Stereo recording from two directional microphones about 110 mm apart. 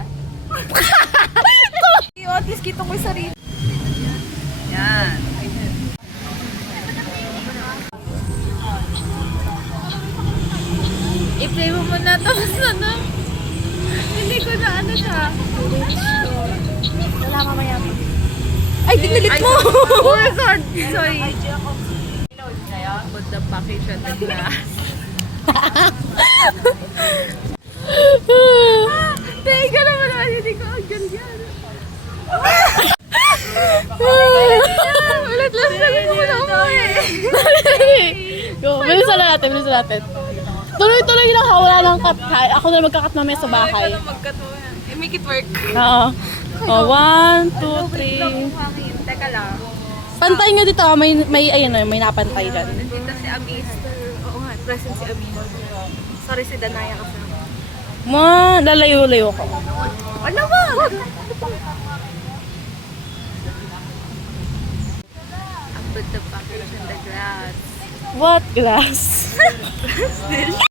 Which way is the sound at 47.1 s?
55° left (ahead or behind).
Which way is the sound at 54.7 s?
15° left (ahead or behind).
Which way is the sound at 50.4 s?
45° left (ahead or behind).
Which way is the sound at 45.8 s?
55° left (ahead or behind).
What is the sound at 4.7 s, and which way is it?
Vehicle, 20° left (ahead or behind).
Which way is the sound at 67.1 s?
15° left (ahead or behind).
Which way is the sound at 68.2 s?
70° left (ahead or behind).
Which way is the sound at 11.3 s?
15° left (ahead or behind).